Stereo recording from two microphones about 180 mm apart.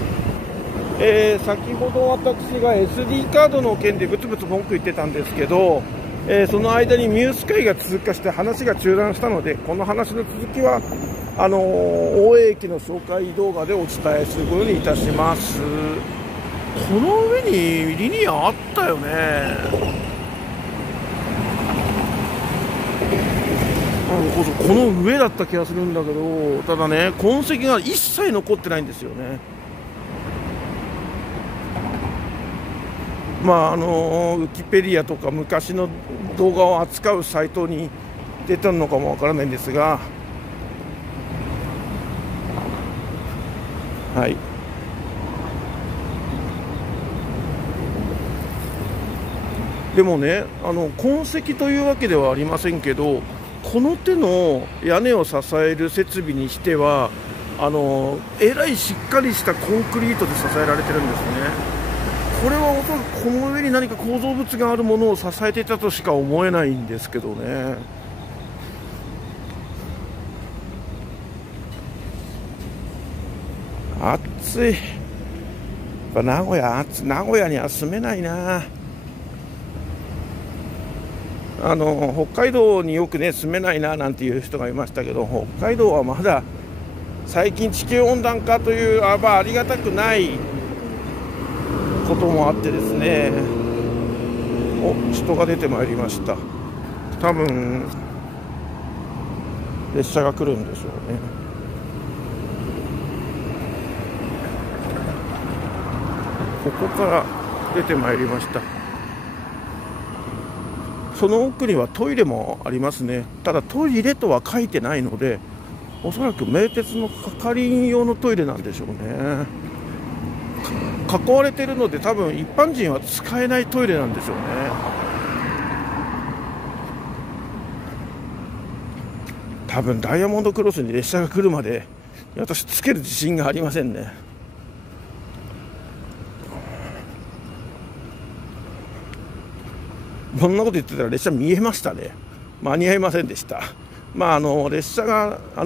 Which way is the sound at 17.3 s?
Centre (ahead or behind).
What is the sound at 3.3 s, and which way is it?
Speech, centre (ahead or behind).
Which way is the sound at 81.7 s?
Centre (ahead or behind).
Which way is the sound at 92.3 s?
Centre (ahead or behind).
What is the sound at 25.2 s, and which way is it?
Speech, 20° right (ahead or behind).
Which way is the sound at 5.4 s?
5° right (ahead or behind).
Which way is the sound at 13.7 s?
15° right (ahead or behind).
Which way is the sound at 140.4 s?
5° right (ahead or behind).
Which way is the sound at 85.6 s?
10° right (ahead or behind).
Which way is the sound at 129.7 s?
5° right (ahead or behind).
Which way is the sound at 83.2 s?
5° left (ahead or behind).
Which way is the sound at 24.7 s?
Centre (ahead or behind).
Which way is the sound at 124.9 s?
55° left (ahead or behind).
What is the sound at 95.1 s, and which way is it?
Speech, 5° right (ahead or behind).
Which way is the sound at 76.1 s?
10° right (ahead or behind).